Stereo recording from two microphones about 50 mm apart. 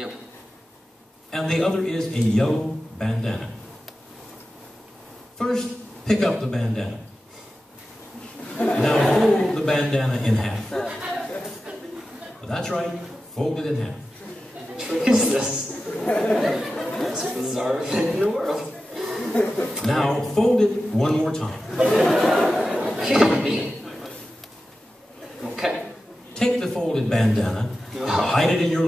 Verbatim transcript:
and the other is a yellow bandana. First, pick up the bandana. Now fold the bandana in half. Well, that's right, fold it in half. What is this? The most bizarre thing in the world. Now fold it one more time. Okay. Take the folded bandana, hide it in your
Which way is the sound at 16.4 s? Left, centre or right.
Centre.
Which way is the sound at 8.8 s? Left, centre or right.
Centre.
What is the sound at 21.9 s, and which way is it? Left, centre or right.
Speech, centre.